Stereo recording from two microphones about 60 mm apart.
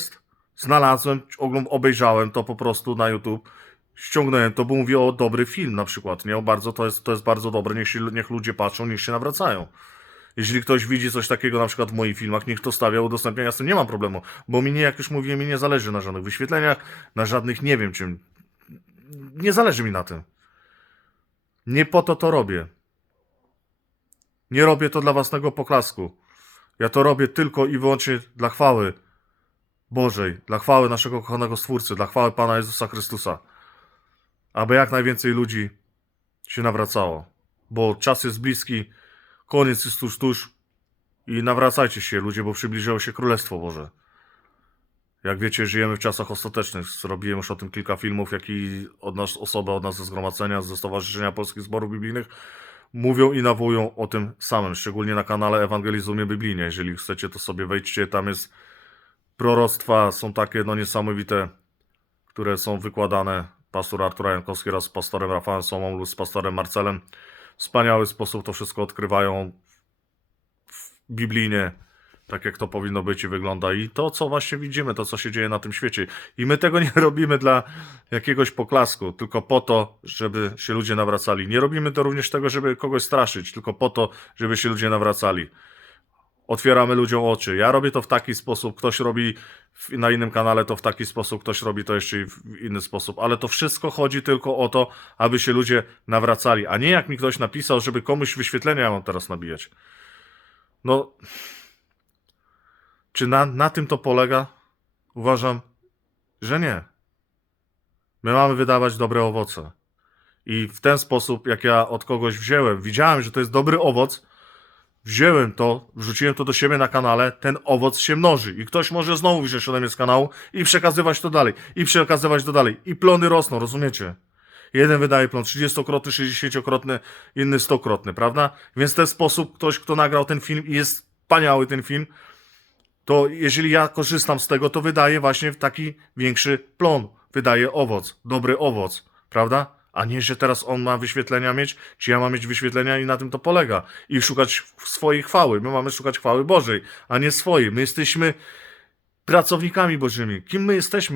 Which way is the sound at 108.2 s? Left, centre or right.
Right.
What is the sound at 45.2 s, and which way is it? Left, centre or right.
Speech, right.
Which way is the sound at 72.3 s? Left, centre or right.
Right.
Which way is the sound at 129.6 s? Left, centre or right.
Right.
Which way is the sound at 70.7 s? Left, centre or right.
Right.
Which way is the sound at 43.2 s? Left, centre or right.
Right.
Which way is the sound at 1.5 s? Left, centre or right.
Right.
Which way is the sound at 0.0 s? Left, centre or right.
Right.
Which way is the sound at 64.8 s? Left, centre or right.
Right.